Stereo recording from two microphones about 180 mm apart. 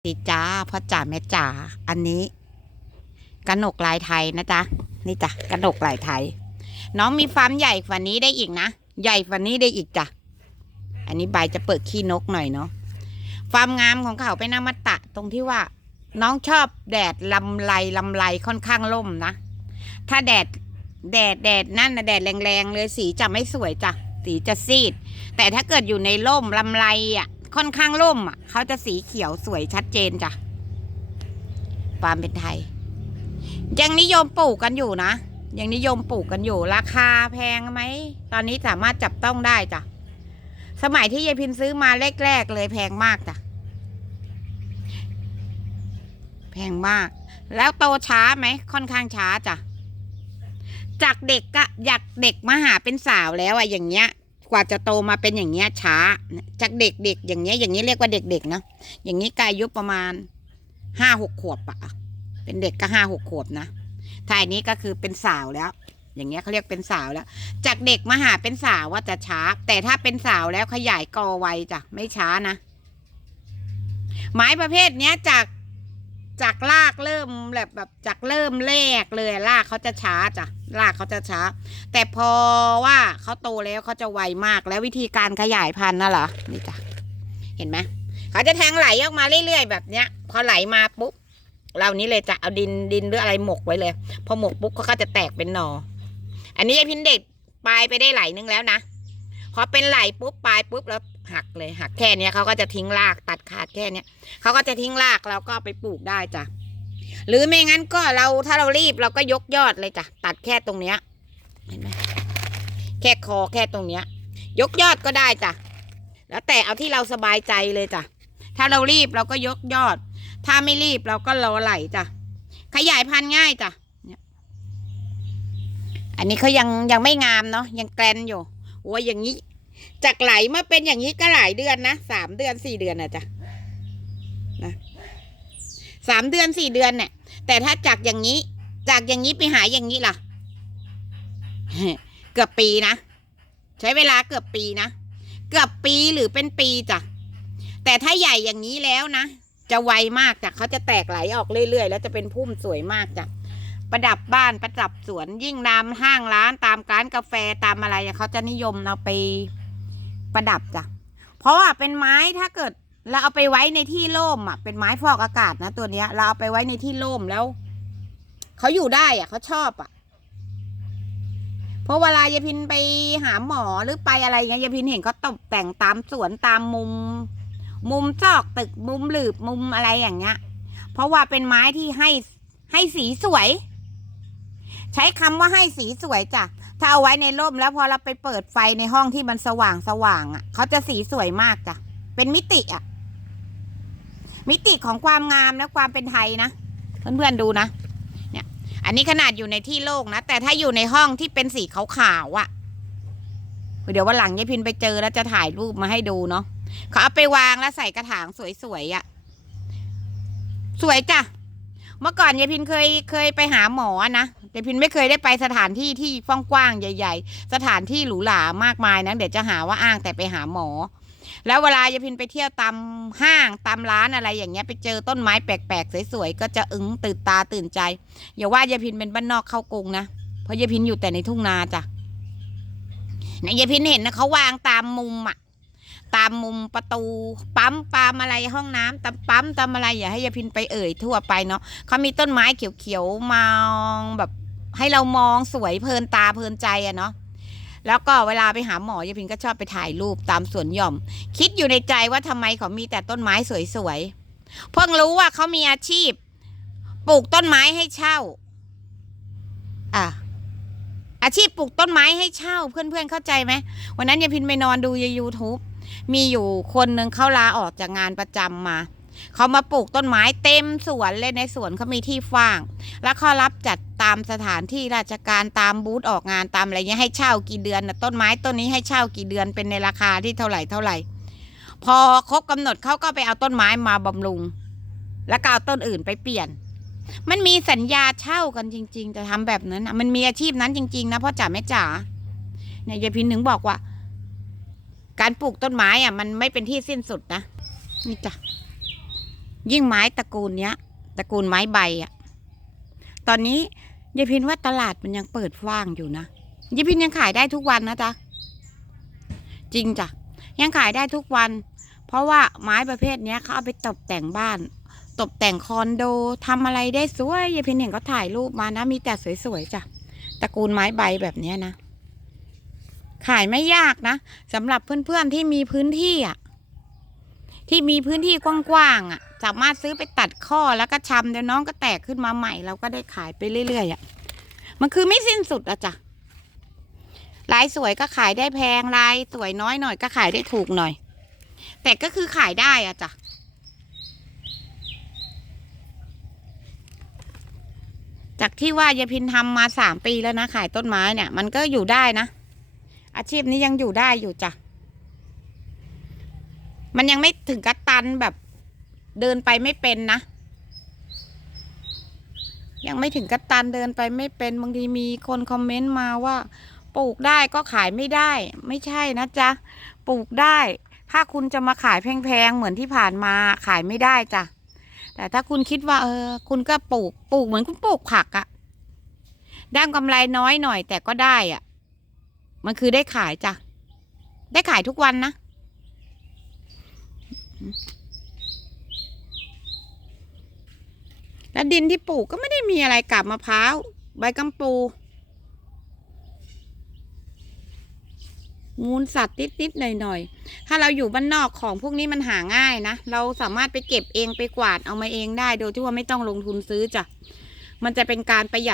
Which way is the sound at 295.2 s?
Centre (ahead or behind).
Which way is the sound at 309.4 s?
Centre (ahead or behind).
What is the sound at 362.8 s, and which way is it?
A woman's voice, centre (ahead or behind).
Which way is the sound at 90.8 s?
5° left (ahead or behind).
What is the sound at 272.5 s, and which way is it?
A woman's voice, centre (ahead or behind).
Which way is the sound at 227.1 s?
5° right (ahead or behind).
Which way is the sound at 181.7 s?
10° right (ahead or behind).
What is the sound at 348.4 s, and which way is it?
A woman's voice, 5° left (ahead or behind).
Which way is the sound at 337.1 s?
5° right (ahead or behind).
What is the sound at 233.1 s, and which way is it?
A woman's voice, centre (ahead or behind).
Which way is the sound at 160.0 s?
15° right (ahead or behind).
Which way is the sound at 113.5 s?
5° right (ahead or behind).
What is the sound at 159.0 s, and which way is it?
A woman's voice, 10° right (ahead or behind).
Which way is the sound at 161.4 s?
15° right (ahead or behind).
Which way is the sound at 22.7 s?
Centre (ahead or behind).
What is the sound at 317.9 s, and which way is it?
Speech, 10° left (ahead or behind).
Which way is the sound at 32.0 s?
Centre (ahead or behind).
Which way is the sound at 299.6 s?
5° left (ahead or behind).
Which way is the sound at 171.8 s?
20° right (ahead or behind).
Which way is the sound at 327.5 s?
10° right (ahead or behind).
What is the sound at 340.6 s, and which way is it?
A woman's voice, 5° right (ahead or behind).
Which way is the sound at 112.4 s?
Centre (ahead or behind).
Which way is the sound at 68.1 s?
5° left (ahead or behind).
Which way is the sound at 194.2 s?
15° right (ahead or behind).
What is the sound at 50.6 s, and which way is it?
A woman's voice, 5° left (ahead or behind).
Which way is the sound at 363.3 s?
Centre (ahead or behind).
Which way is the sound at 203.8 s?
10° right (ahead or behind).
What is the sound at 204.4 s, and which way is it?
A woman's voice, 5° right (ahead or behind).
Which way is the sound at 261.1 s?
5° right (ahead or behind).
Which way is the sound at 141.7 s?
Centre (ahead or behind).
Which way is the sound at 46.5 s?
5° left (ahead or behind).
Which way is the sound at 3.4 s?
Centre (ahead or behind).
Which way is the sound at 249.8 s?
Centre (ahead or behind).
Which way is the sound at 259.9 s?
Centre (ahead or behind).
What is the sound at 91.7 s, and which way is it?
Speech, 5° left (ahead or behind).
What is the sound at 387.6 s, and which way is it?
Speech, centre (ahead or behind).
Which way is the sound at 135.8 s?
Centre (ahead or behind).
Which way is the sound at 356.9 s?
Centre (ahead or behind).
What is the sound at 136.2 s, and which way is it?
Speech, centre (ahead or behind).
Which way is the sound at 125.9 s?
5° left (ahead or behind).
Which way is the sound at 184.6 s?
10° right (ahead or behind).